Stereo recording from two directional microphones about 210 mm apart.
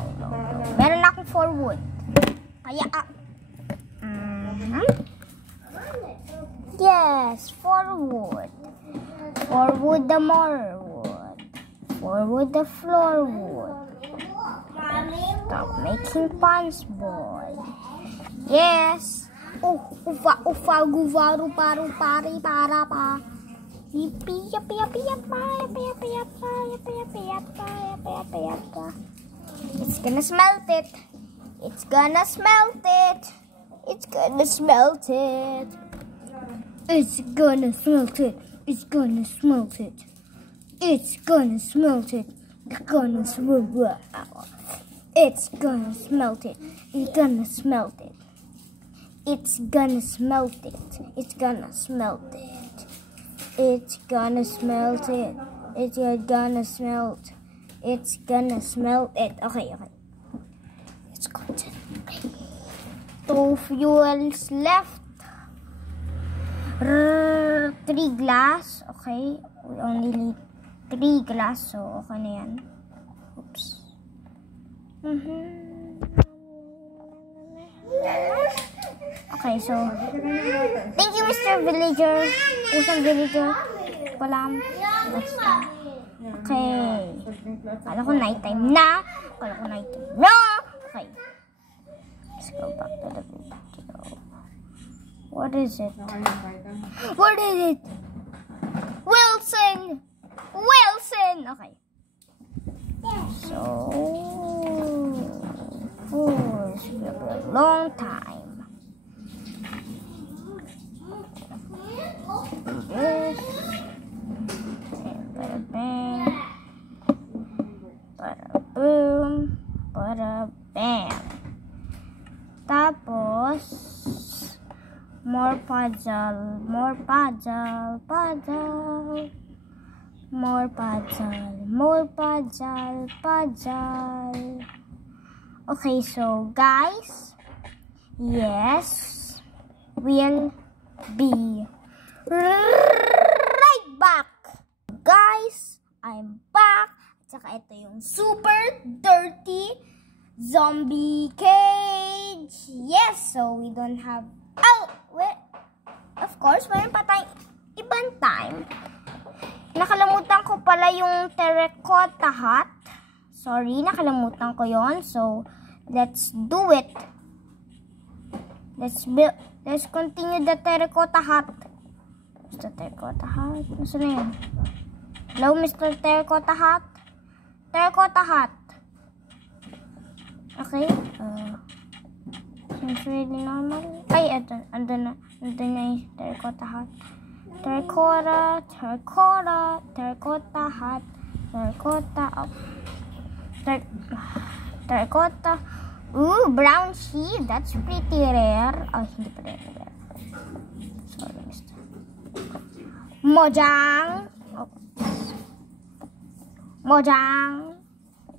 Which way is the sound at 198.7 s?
15° right (ahead or behind).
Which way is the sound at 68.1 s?
Centre (ahead or behind).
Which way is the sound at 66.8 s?
Centre (ahead or behind).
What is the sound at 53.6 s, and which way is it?
Child singing, 20° right (ahead or behind).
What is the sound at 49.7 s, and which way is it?
A woman's voice, 10° right (ahead or behind).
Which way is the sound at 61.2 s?
25° right (ahead or behind).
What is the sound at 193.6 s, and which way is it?
A woman's voice, 5° right (ahead or behind).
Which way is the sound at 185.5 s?
10° right (ahead or behind).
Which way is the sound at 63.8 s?
5° left (ahead or behind).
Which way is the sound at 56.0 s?
20° right (ahead or behind).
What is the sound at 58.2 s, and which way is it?
A woman's voice, 15° right (ahead or behind).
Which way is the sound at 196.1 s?
10° right (ahead or behind).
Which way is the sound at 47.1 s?
10° right (ahead or behind).